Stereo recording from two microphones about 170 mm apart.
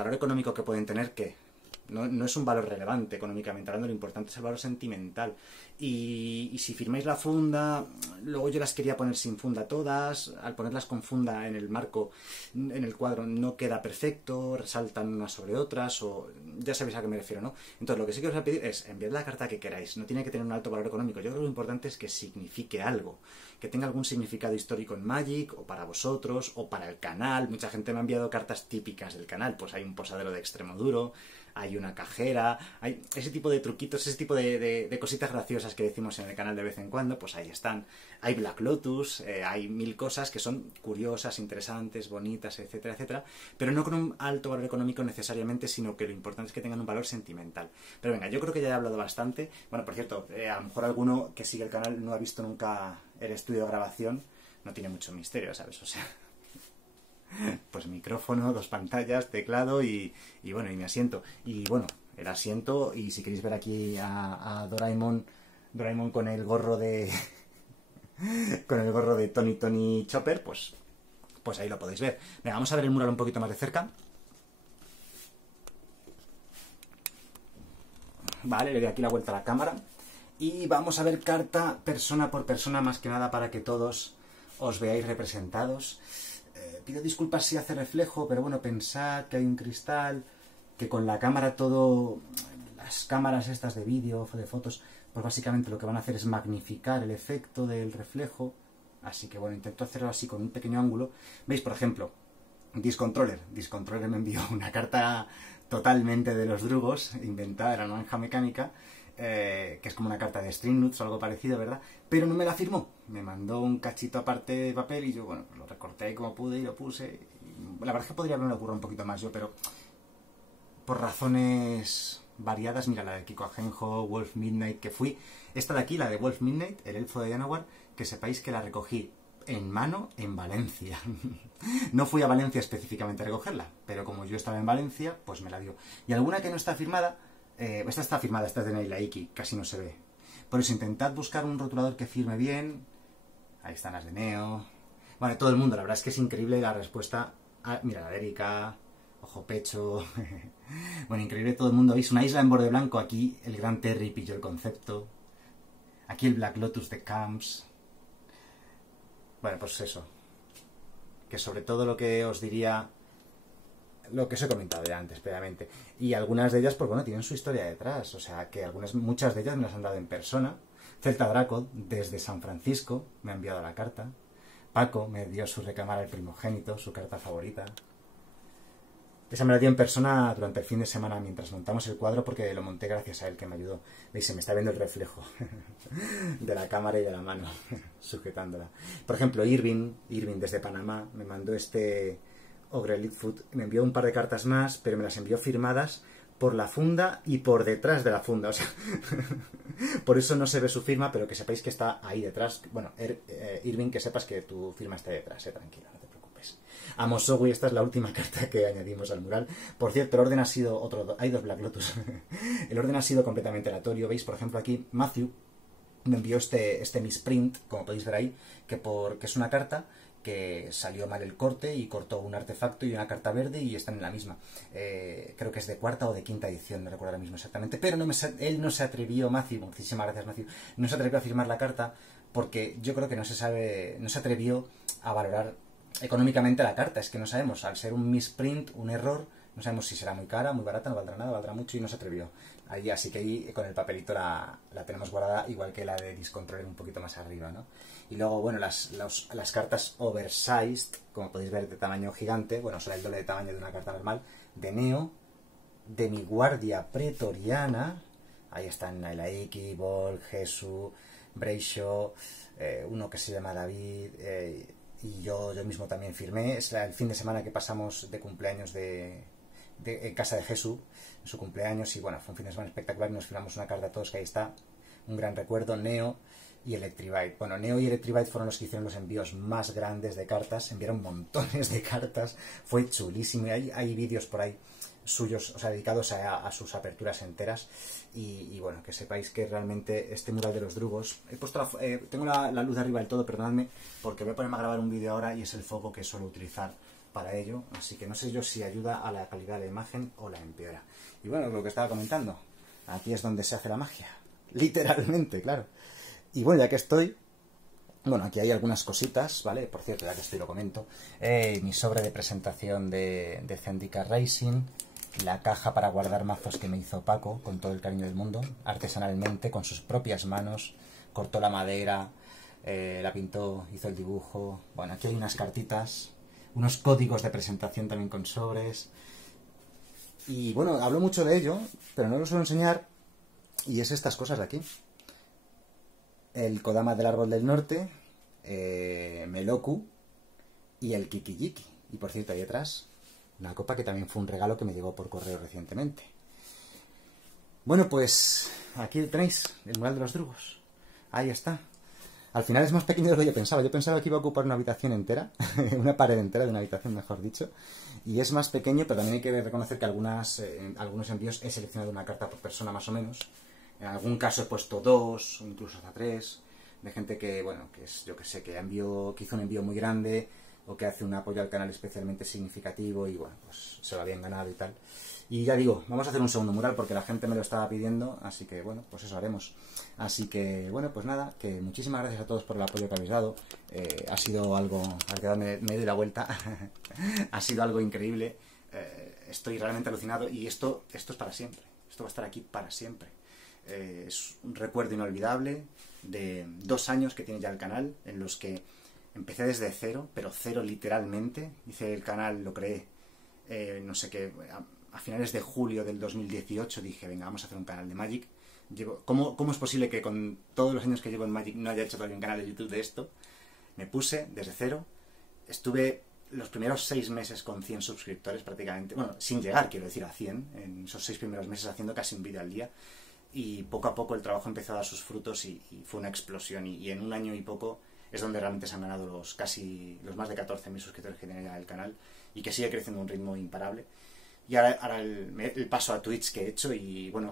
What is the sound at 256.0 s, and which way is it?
Speech, 15° right (ahead or behind).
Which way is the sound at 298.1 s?
10° right (ahead or behind).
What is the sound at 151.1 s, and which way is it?
Speech, 5° right (ahead or behind).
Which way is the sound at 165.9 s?
10° right (ahead or behind).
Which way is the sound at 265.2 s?
15° right (ahead or behind).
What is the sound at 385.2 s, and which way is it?
Speech, 10° right (ahead or behind).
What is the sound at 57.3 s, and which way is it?
Speech, 10° right (ahead or behind).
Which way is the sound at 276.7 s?
15° right (ahead or behind).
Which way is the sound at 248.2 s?
10° right (ahead or behind).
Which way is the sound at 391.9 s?
Centre (ahead or behind).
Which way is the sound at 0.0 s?
Centre (ahead or behind).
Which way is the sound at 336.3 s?
20° right (ahead or behind).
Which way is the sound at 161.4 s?
10° right (ahead or behind).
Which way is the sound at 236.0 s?
10° right (ahead or behind).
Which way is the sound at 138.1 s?
Centre (ahead or behind).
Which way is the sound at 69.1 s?
20° left (ahead or behind).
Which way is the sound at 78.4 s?
10° right (ahead or behind).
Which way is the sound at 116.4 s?
10° right (ahead or behind).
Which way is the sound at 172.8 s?
Centre (ahead or behind).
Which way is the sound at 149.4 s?
10° right (ahead or behind).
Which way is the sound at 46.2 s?
Centre (ahead or behind).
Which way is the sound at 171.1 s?
Centre (ahead or behind).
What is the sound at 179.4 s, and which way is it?
Speech, 10° right (ahead or behind).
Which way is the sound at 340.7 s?
20° right (ahead or behind).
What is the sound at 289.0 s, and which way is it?
Speech, 10° right (ahead or behind).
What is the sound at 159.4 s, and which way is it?
Speech, 10° right (ahead or behind).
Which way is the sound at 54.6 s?
Centre (ahead or behind).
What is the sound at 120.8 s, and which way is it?
Speech, 5° right (ahead or behind).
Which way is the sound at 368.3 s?
10° right (ahead or behind).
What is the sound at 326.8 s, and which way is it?
Speech, 15° right (ahead or behind).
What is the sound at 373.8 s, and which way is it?
Speech, 15° right (ahead or behind).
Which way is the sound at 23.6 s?
Centre (ahead or behind).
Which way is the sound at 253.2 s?
15° right (ahead or behind).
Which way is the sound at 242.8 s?
15° right (ahead or behind).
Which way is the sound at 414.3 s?
Centre (ahead or behind).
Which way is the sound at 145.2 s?
5° right (ahead or behind).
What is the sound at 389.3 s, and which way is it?
Speech, centre (ahead or behind).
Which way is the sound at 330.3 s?
20° right (ahead or behind).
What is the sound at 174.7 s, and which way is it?
Speech, centre (ahead or behind).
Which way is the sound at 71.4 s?
Centre (ahead or behind).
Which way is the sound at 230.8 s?
10° right (ahead or behind).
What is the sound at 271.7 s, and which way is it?
Speech, 15° right (ahead or behind).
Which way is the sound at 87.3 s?
10° right (ahead or behind).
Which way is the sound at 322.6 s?
15° right (ahead or behind).